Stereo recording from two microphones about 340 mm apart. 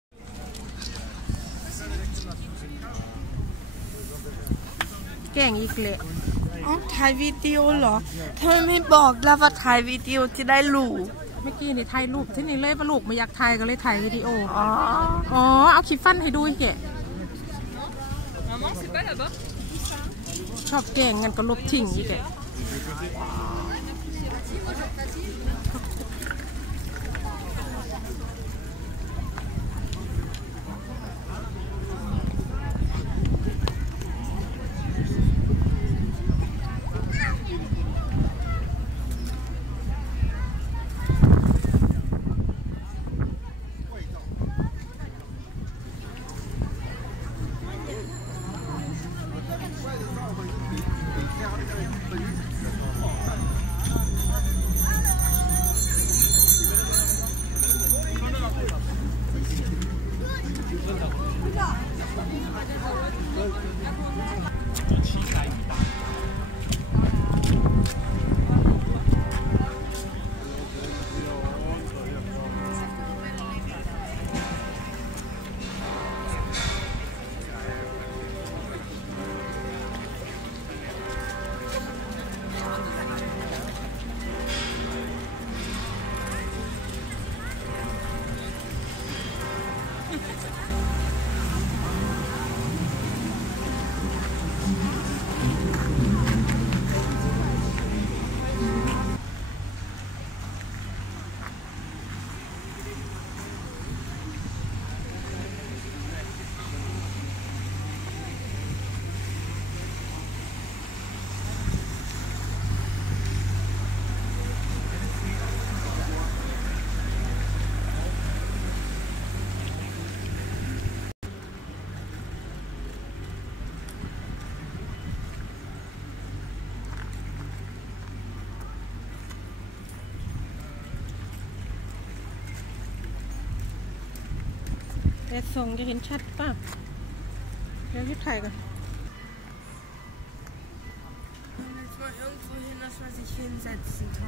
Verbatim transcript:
เก่งอีกเลยอ๋อถ่ายวิดีโอเหรอทำไมไม่บอกแล้วว่าถ่ายวิดีโอจะได้รู้เมื่อกี้นี่ถ่ายรูปที่นี่เลยว่าลูกไม่อยากถ่ายก็เลยถ่ายวิดีโออ๋ออ๋อเอาคลิปฟันให้ดูอีกแกชอบเก่งงั้นก็ลบทิ้งอีกแกแต่ส่งจะเห็นชัดป่ะเดี๋ยวพี่ถ่ายก่อน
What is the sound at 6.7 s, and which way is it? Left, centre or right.
Speech, right.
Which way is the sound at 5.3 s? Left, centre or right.
Centre.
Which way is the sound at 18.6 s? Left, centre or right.
Left.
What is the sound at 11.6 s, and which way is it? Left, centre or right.
Speech, centre.